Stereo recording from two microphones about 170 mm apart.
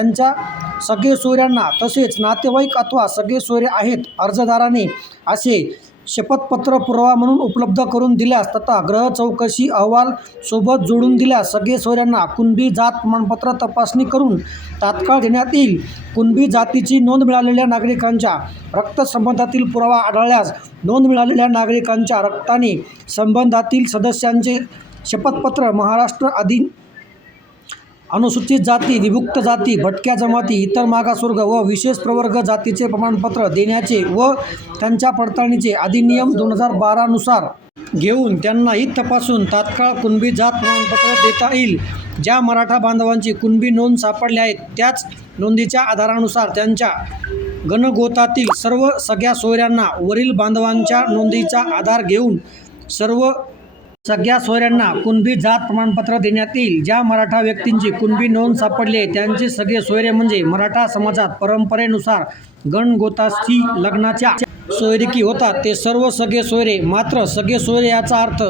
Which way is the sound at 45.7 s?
35° right (ahead or behind).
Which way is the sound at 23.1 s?
30° right (ahead or behind).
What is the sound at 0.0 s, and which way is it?
A man's voice, 30° right (ahead or behind).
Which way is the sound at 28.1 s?
30° right (ahead or behind).